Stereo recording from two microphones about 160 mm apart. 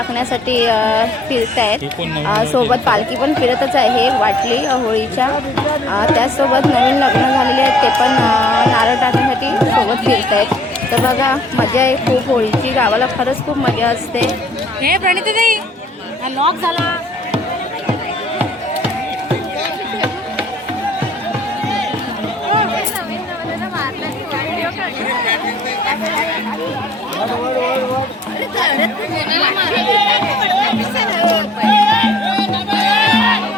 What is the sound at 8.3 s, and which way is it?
Speech, 15° left (ahead or behind).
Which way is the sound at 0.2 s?
15° left (ahead or behind).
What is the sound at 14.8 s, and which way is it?
A woman's voice, 65° right (ahead or behind).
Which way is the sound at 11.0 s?
15° left (ahead or behind).